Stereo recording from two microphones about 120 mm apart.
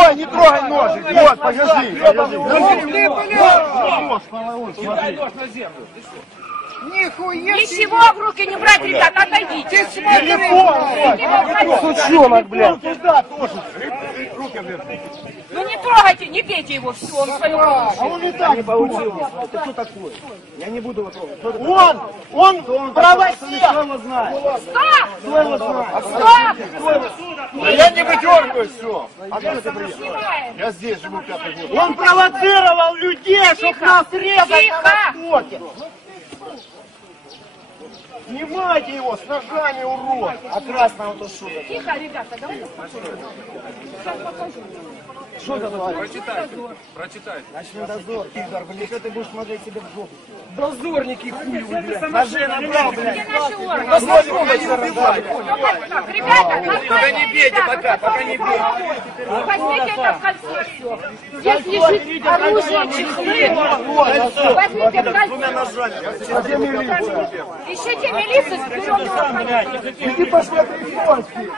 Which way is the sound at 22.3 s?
Centre (ahead or behind).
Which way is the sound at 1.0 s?
5° right (ahead or behind).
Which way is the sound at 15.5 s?
Centre (ahead or behind).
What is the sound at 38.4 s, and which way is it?
Speech, 5° left (ahead or behind).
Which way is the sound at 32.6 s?
15° left (ahead or behind).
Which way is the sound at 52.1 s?
5° right (ahead or behind).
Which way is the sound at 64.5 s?
10° left (ahead or behind).